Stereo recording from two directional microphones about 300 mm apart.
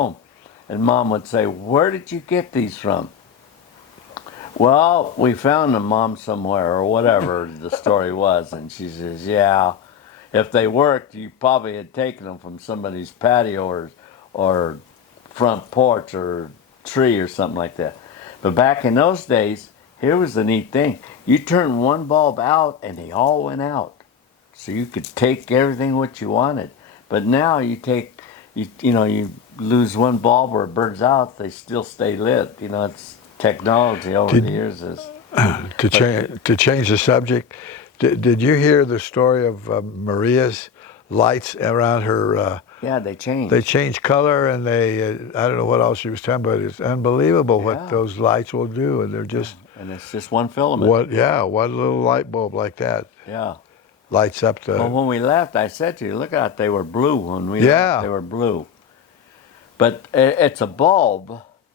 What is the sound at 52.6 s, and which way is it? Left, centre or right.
Speech, centre.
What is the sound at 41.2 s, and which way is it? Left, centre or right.
Speech, centre.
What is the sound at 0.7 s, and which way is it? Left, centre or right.
Speech, centre.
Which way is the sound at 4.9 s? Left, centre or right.
Left.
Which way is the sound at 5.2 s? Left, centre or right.
Centre.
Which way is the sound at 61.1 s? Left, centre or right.
Left.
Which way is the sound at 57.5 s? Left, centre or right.
Centre.